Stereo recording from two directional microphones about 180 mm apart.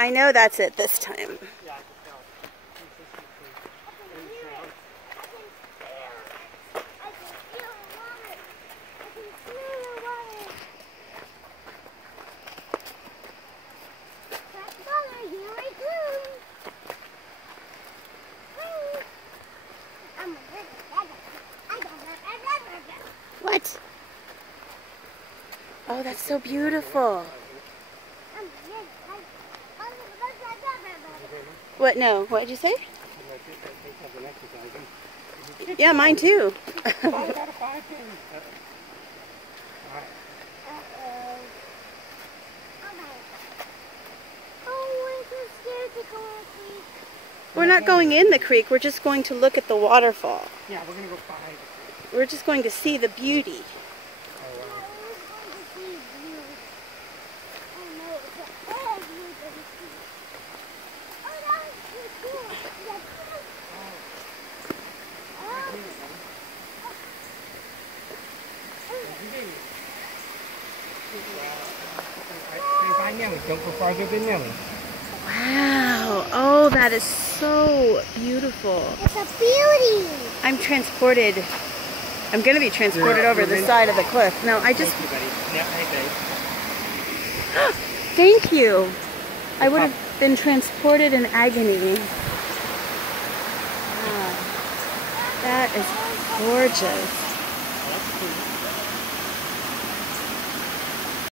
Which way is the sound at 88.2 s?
20° left (ahead or behind).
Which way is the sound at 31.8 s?
25° right (ahead or behind).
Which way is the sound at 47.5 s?
15° right (ahead or behind).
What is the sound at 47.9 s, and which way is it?
Speech, 30° right (ahead or behind).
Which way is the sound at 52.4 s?
30° right (ahead or behind).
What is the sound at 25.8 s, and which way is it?
Speech, 10° right (ahead or behind).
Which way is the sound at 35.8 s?
30° right (ahead or behind).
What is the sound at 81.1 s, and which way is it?
Speech, 5° right (ahead or behind).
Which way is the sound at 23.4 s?
20° right (ahead or behind).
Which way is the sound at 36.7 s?
20° right (ahead or behind).